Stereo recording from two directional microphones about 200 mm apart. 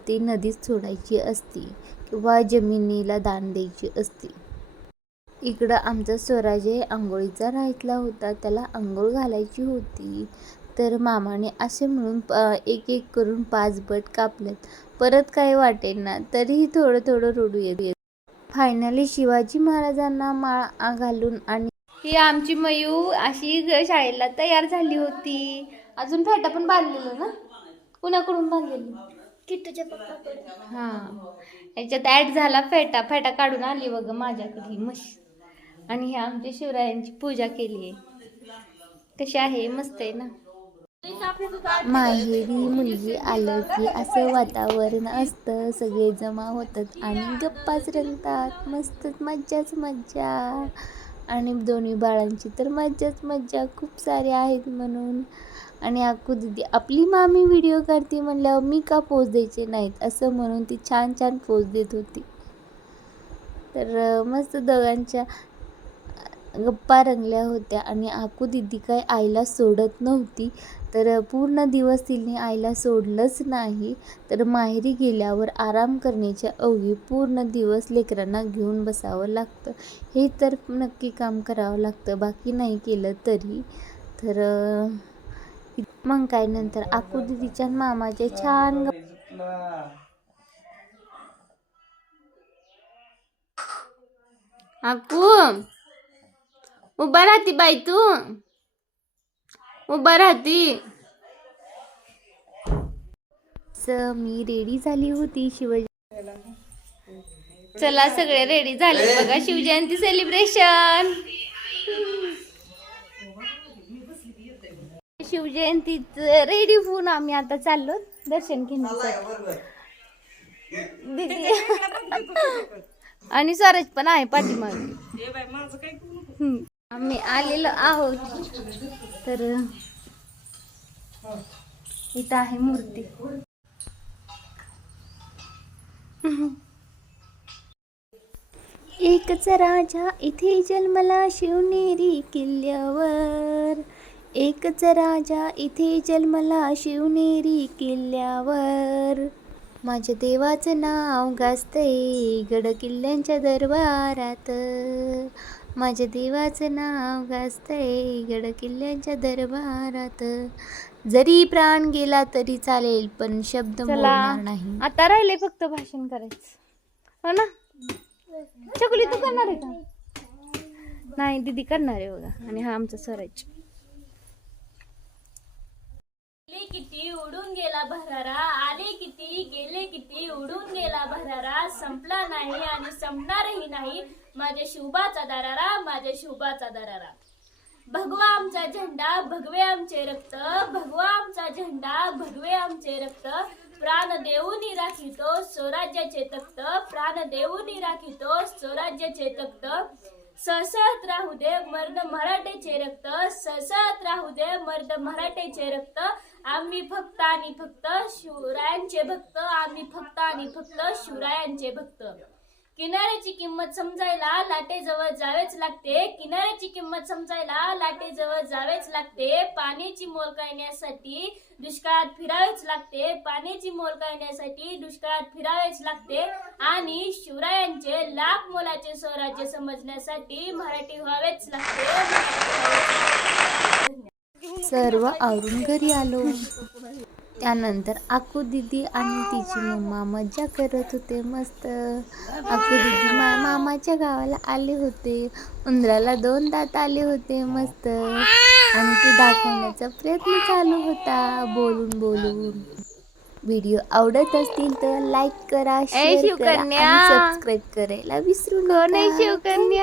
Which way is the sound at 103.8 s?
15° right (ahead or behind).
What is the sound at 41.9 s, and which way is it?
A woman's voice, 20° right (ahead or behind).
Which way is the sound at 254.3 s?
5° left (ahead or behind).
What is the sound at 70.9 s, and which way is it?
A child's voice, 15° right (ahead or behind).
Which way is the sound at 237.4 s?
10° right (ahead or behind).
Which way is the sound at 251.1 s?
15° right (ahead or behind).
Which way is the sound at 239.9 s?
15° right (ahead or behind).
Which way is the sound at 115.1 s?
10° left (ahead or behind).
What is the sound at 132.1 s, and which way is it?
A woman's voice, 15° left (ahead or behind).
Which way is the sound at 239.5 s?
Centre (ahead or behind).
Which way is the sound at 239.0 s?
5° left (ahead or behind).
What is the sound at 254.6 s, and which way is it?
A child's voice, 10° right (ahead or behind).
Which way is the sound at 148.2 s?
10° right (ahead or behind).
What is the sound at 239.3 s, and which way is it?
A child's voice, 15° right (ahead or behind).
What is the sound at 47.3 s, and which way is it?
A woman's voice, 20° right (ahead or behind).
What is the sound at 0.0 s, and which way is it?
A woman's voice, 15° right (ahead or behind).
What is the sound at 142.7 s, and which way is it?
Female singing, 15° right (ahead or behind).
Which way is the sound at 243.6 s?
15° right (ahead or behind).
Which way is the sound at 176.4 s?
15° left (ahead or behind).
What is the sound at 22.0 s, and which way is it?
A woman's voice, 5° left (ahead or behind).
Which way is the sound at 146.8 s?
30° left (ahead or behind).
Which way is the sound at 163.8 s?
10° left (ahead or behind).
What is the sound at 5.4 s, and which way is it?
A woman's voice, 15° right (ahead or behind).